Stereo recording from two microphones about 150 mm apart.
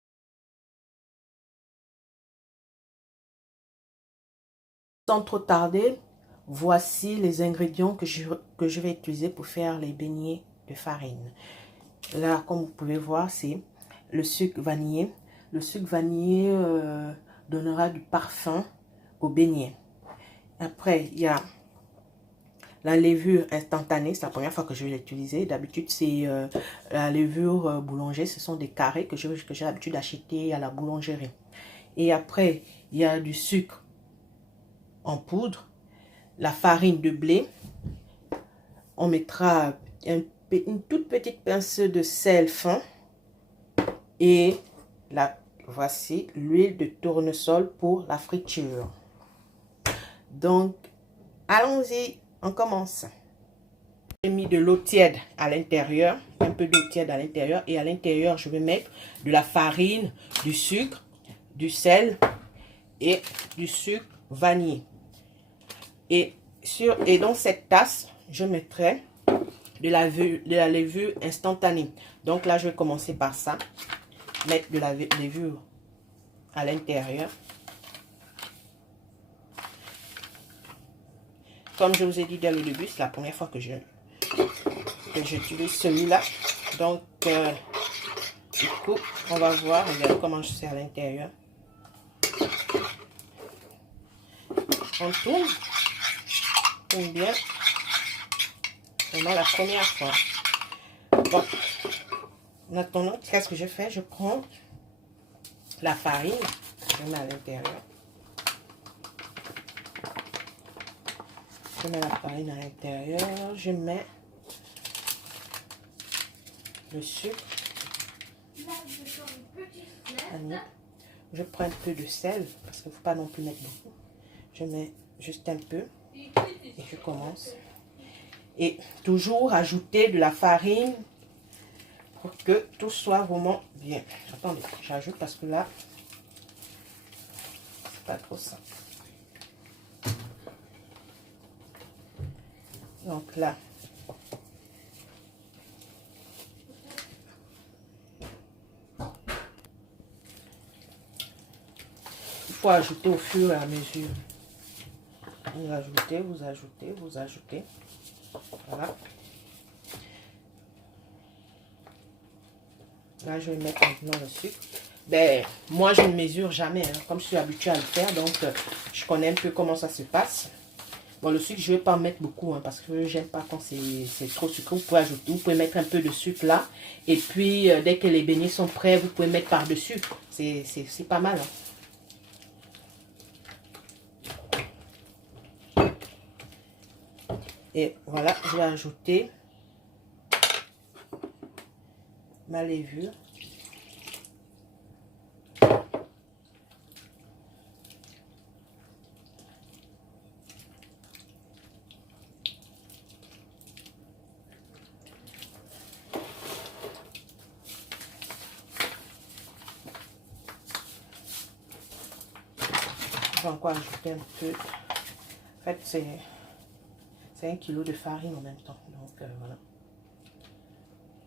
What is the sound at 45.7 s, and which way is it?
A woman's voice, centre (ahead or behind).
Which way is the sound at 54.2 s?
60° right (ahead or behind).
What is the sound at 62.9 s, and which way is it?
Speech, 45° right (ahead or behind).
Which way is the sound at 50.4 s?
Centre (ahead or behind).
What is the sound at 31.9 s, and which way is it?
Speech, 10° left (ahead or behind).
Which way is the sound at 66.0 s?
40° right (ahead or behind).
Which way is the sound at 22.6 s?
Centre (ahead or behind).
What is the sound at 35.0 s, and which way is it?
A woman's voice, centre (ahead or behind).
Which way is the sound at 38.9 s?
5° right (ahead or behind).